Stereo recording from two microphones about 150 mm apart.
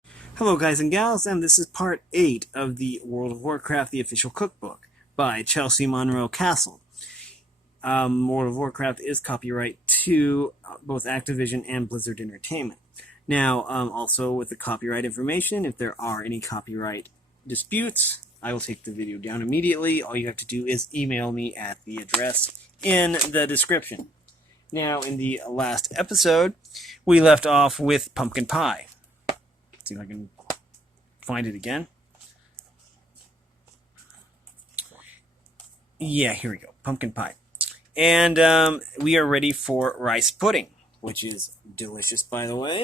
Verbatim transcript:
Hello guys and gals, and this is part eight of the World of Warcraft The Official Cookbook by Chelsea Monroe Castle. Um, World of Warcraft is copyright to both Activision and Blizzard Entertainment. Now, um, also with the copyright information, if there are any copyright disputes, I will take the video down immediately. All you have to do is email me at the address in the description. Now, in the last episode, we left off with pumpkin pie. Let's see if I can find it again. Yeah, here we go. Pumpkin pie. And um, we are ready for rice pudding, which is delicious, by the way.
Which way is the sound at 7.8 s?
5° left (ahead or behind).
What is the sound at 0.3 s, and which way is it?
Speech, 5° left (ahead or behind).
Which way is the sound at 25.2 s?
10° left (ahead or behind).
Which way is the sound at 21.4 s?
10° left (ahead or behind).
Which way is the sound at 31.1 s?
5° right (ahead or behind).